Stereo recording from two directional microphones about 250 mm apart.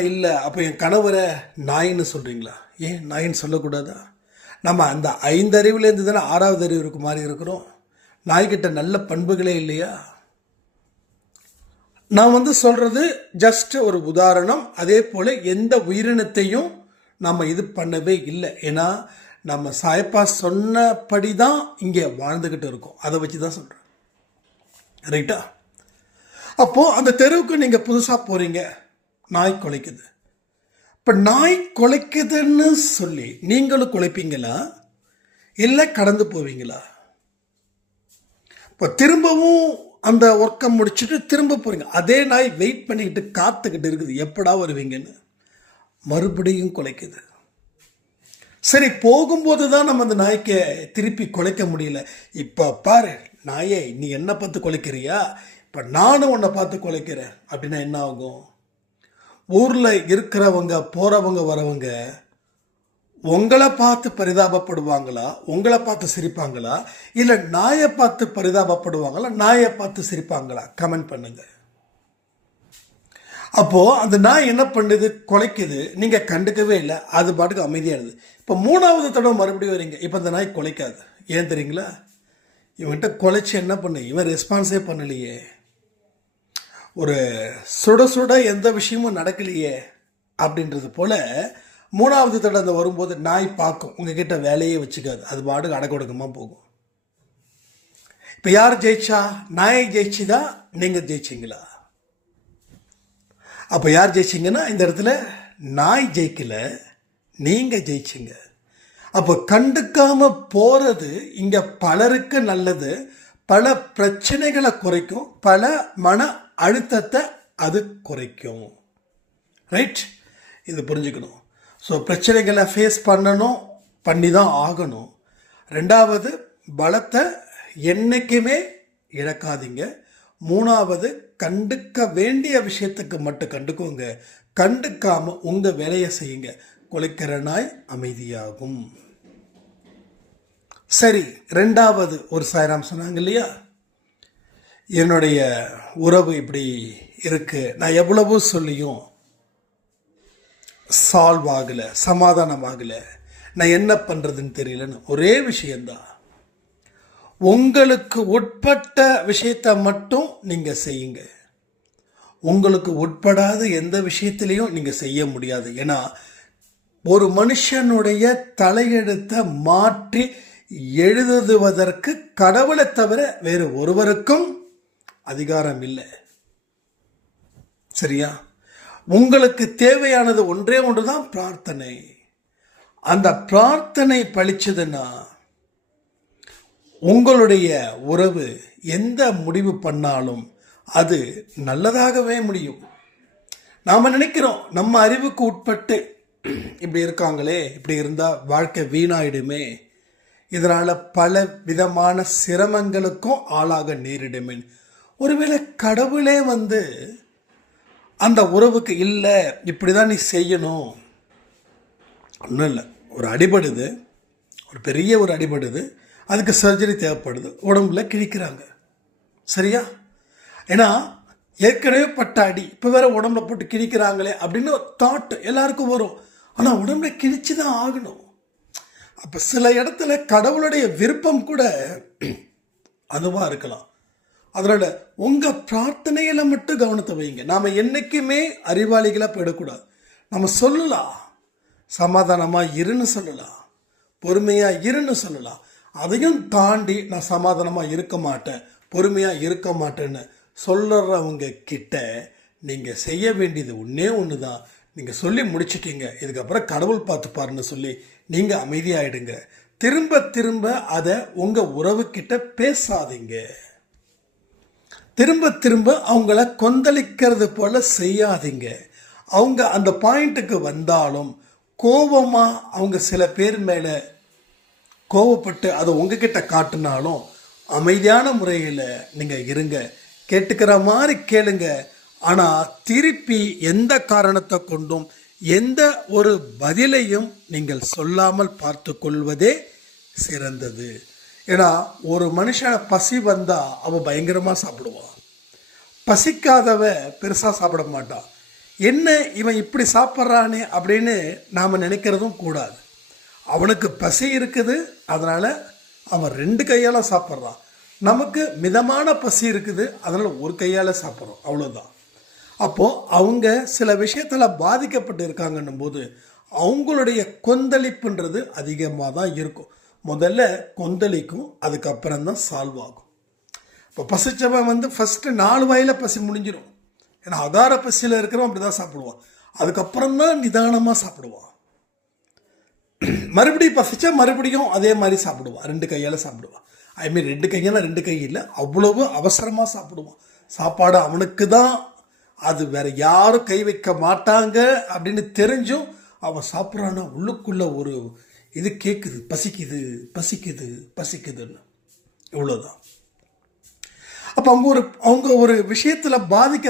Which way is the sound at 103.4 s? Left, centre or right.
Left.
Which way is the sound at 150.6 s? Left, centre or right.
Left.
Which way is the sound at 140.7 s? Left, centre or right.
Left.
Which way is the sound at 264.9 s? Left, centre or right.
Left.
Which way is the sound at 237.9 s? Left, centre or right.
Left.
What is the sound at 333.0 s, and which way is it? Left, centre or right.
A man's voice, left.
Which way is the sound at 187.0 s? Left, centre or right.
Left.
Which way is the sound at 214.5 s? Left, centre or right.
Left.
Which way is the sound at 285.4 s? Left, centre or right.
Left.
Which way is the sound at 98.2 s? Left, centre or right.
Left.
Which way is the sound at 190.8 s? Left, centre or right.
Left.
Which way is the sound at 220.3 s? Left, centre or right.
Left.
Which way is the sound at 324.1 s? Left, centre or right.
Left.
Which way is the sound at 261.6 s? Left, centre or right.
Left.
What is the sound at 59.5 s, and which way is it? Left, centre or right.
Speech, left.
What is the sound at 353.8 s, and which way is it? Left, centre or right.
A man's voice, left.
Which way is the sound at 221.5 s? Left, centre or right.
Left.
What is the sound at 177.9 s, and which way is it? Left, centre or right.
Speech, left.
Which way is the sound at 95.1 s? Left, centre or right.
Left.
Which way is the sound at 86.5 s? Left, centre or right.
Left.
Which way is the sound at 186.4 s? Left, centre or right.
Left.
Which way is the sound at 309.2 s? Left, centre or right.
Left.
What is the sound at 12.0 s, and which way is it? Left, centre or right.
A man's voice, left.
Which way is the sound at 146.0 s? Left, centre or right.
Left.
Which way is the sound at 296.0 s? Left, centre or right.
Left.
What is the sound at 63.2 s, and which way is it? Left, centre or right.
Speech, left.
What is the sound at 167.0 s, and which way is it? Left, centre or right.
Speech, left.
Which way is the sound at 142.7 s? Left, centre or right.
Left.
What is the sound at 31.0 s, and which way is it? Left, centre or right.
Speech, left.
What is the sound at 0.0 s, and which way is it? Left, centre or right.
A man's voice, left.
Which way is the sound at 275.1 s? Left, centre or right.
Left.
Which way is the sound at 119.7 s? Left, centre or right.
Left.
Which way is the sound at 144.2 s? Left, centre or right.
Left.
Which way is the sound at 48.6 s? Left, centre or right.
Left.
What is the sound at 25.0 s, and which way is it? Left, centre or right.
Speech, left.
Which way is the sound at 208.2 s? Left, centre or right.
Left.